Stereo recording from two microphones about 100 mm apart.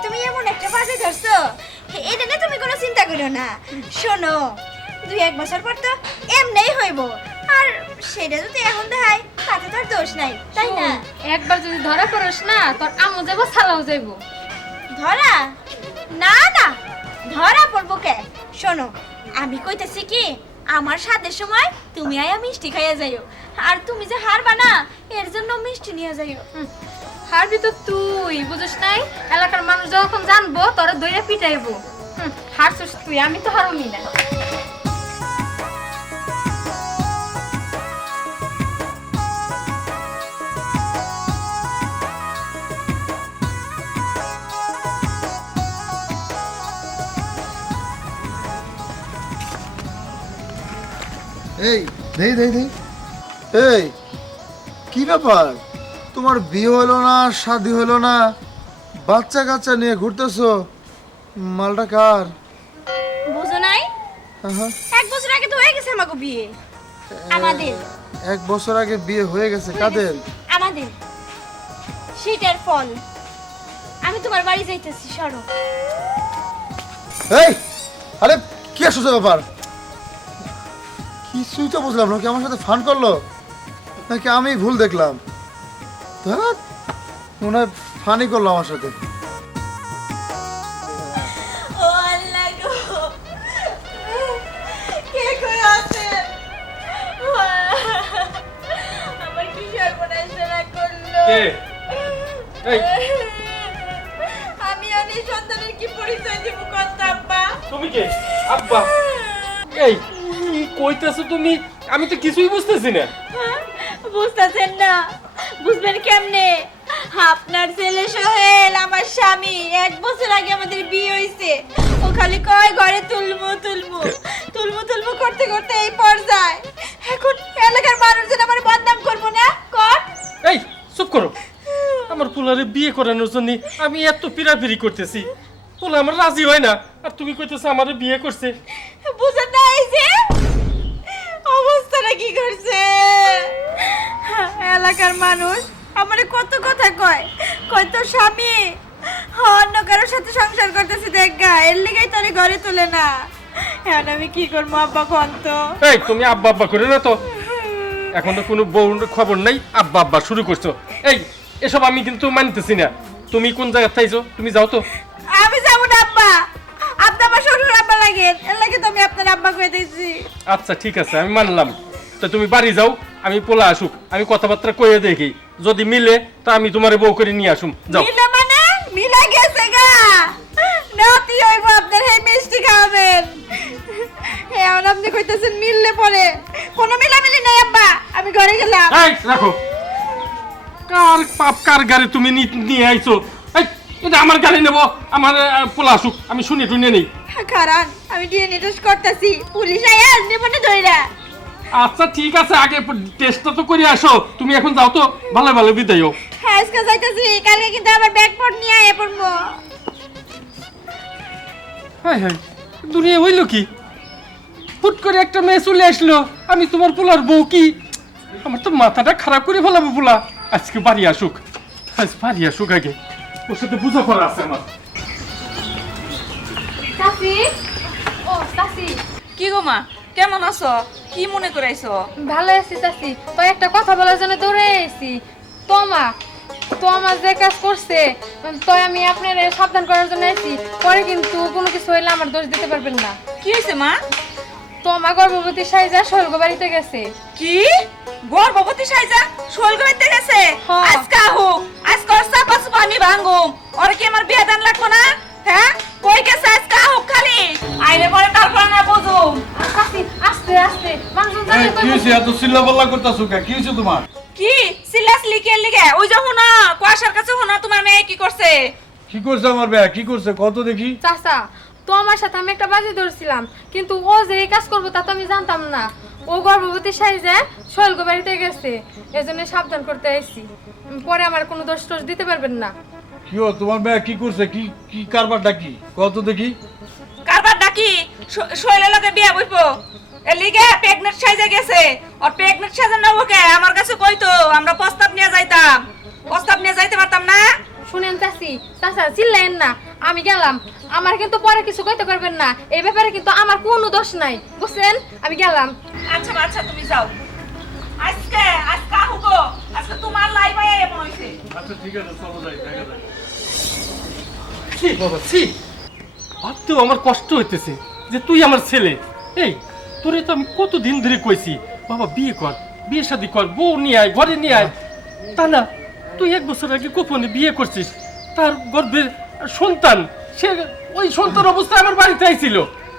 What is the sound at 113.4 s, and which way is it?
A woman's voice, 10° left (ahead or behind).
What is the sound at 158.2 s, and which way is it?
Music, 20° left (ahead or behind).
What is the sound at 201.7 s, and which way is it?
Speech, centre (ahead or behind).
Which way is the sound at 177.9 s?
20° left (ahead or behind).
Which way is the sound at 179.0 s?
20° left (ahead or behind).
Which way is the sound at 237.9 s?
10° left (ahead or behind).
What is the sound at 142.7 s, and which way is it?
Speech, 5° left (ahead or behind).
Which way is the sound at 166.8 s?
20° left (ahead or behind).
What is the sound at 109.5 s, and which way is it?
Cat, 15° left (ahead or behind).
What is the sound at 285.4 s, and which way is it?
A woman's voice, 5° right (ahead or behind).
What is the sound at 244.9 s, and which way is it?
Speech, 10° left (ahead or behind).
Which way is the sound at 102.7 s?
5° left (ahead or behind).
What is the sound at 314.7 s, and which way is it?
Speech, 10° left (ahead or behind).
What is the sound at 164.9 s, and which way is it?
Music, 20° left (ahead or behind).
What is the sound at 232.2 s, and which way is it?
Speech, 10° left (ahead or behind).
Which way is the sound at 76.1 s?
Centre (ahead or behind).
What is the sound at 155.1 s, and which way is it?
Music, 20° left (ahead or behind).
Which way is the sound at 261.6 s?
Centre (ahead or behind).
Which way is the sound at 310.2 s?
5° left (ahead or behind).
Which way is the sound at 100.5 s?
10° left (ahead or behind).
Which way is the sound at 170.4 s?
5° right (ahead or behind).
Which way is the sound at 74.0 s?
Centre (ahead or behind).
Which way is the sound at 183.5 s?
10° left (ahead or behind).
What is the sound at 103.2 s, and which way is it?
Music, 5° left (ahead or behind).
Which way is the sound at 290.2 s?
Centre (ahead or behind).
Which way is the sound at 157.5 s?
20° left (ahead or behind).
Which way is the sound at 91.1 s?
30° left (ahead or behind).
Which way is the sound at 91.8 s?
30° left (ahead or behind).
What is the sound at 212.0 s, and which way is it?
Speech, centre (ahead or behind).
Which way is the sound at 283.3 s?
10° right (ahead or behind).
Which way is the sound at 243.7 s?
5° right (ahead or behind).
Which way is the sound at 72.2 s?
5° left (ahead or behind).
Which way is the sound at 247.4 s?
5° right (ahead or behind).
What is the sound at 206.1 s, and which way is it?
A woman's voice, 15° left (ahead or behind).